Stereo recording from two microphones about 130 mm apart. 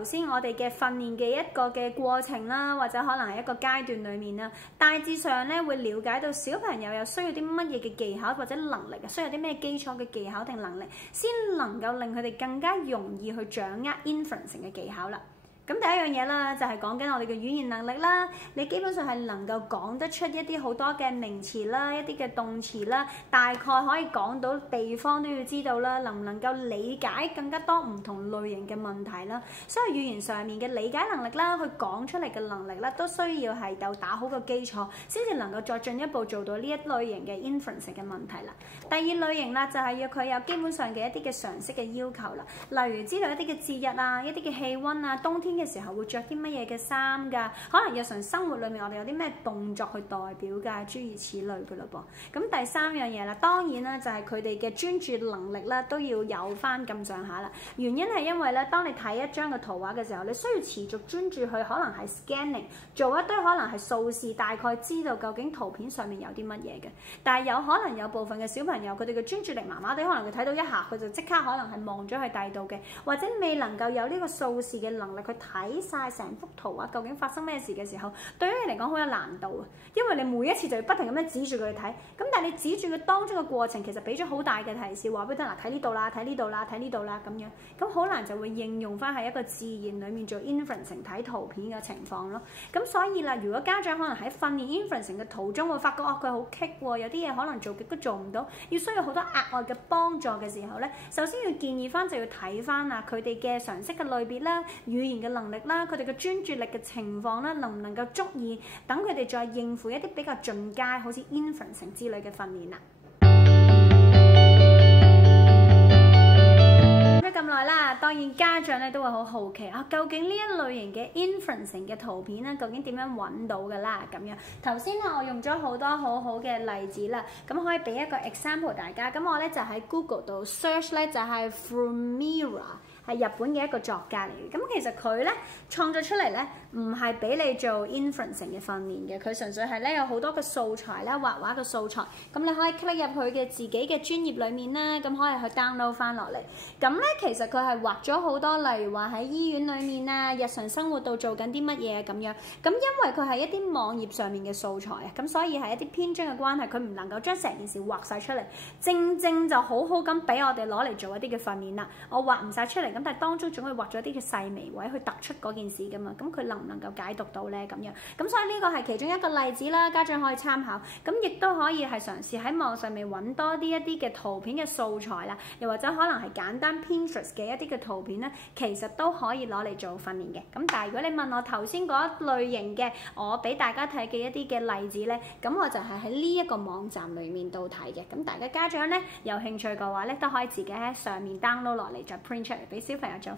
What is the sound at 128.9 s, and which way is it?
A woman's voice, 15° left (ahead or behind).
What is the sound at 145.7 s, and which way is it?
A woman's voice, 20° left (ahead or behind).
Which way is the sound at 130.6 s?
35° left (ahead or behind).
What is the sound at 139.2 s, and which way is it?
A woman's voice, 5° left (ahead or behind).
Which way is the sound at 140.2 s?
20° left (ahead or behind).